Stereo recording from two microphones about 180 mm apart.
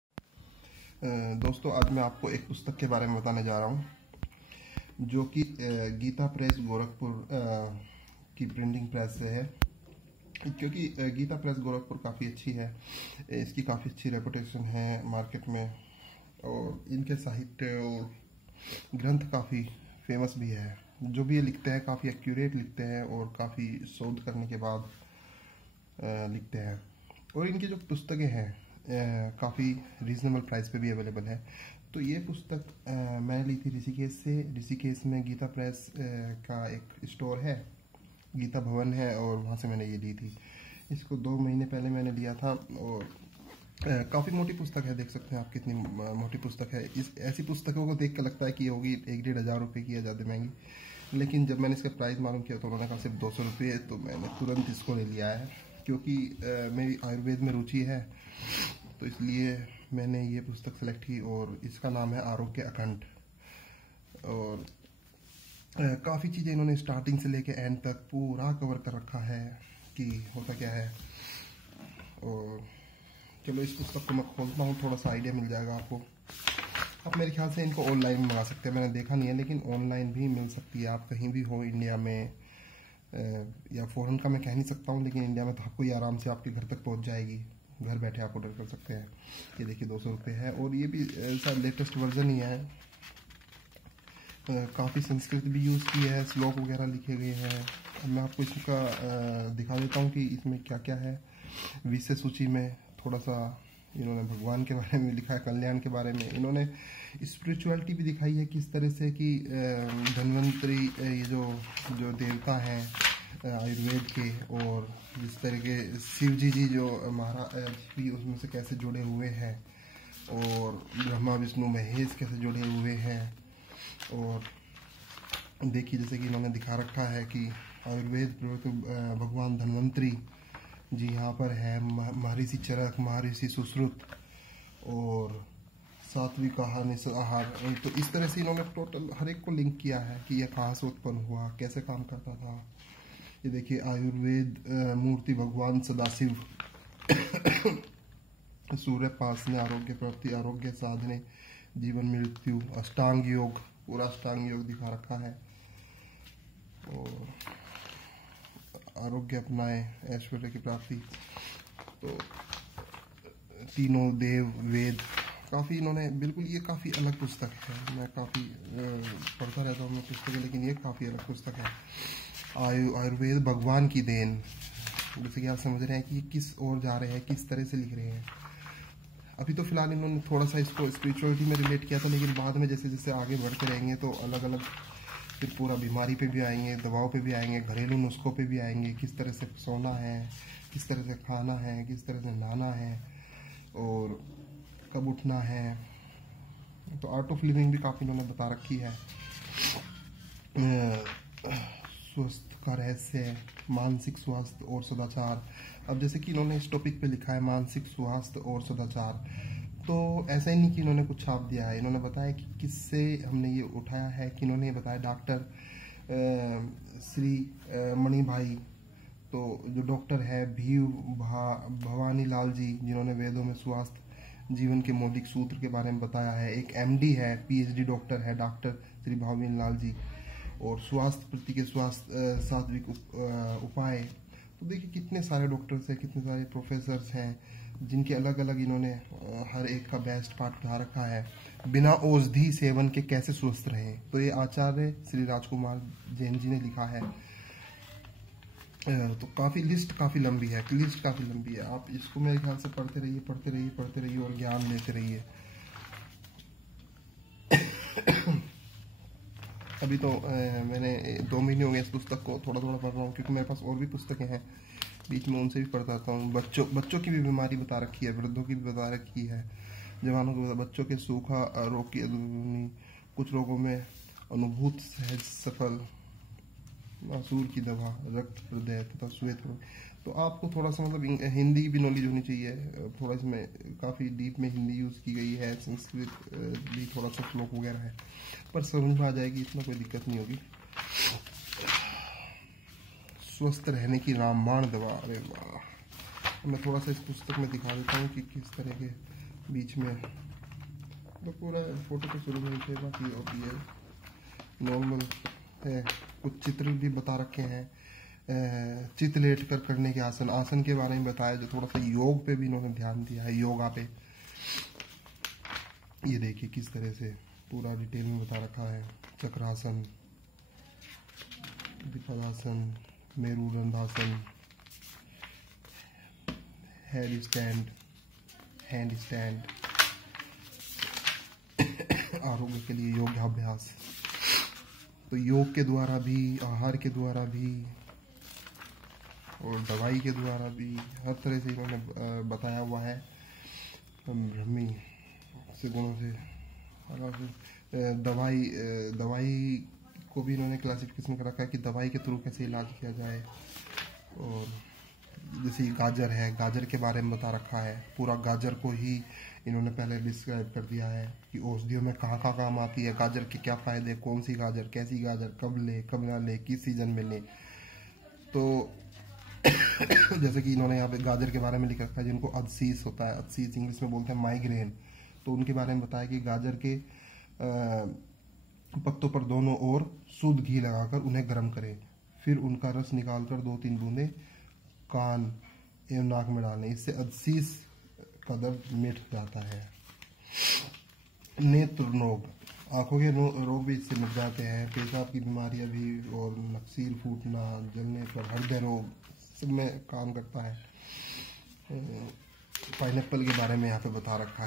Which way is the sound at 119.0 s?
50° right (ahead or behind).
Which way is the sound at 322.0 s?
50° right (ahead or behind).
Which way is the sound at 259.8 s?
50° right (ahead or behind).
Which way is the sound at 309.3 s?
50° right (ahead or behind).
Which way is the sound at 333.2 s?
50° right (ahead or behind).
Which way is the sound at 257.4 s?
45° right (ahead or behind).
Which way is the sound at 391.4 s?
50° right (ahead or behind).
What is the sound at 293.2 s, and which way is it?
Speech, 55° right (ahead or behind).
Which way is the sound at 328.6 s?
50° right (ahead or behind).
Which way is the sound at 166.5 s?
55° right (ahead or behind).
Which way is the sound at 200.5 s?
50° right (ahead or behind).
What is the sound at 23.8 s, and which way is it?
Speech, 50° right (ahead or behind).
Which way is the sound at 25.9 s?
45° right (ahead or behind).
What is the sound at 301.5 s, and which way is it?
Speech, 50° right (ahead or behind).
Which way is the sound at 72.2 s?
50° right (ahead or behind).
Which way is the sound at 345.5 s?
55° right (ahead or behind).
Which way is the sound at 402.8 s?
50° right (ahead or behind).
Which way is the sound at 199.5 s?
55° right (ahead or behind).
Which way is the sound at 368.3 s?
55° right (ahead or behind).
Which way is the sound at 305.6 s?
55° right (ahead or behind).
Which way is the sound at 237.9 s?
50° right (ahead or behind).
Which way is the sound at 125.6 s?
50° right (ahead or behind).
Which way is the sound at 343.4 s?
55° right (ahead or behind).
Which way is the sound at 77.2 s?
55° right (ahead or behind).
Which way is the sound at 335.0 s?
55° right (ahead or behind).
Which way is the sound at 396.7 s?
50° right (ahead or behind).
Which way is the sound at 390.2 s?
55° right (ahead or behind).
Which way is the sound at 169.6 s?
50° right (ahead or behind).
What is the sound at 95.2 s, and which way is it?
Speech, 50° right (ahead or behind).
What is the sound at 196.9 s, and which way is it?
Speech, 45° right (ahead or behind).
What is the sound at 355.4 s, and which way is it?
Speech, 55° right (ahead or behind).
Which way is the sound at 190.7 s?
50° right (ahead or behind).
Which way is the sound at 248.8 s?
55° right (ahead or behind).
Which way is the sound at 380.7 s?
45° right (ahead or behind).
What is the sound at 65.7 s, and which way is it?
Speech, 50° right (ahead or behind).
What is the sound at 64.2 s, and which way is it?
Speech, 55° right (ahead or behind).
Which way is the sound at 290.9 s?
55° right (ahead or behind).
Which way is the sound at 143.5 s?
50° right (ahead or behind).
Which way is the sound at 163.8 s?
55° right (ahead or behind).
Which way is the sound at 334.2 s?
55° right (ahead or behind).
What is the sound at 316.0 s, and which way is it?
Speech, 50° right (ahead or behind).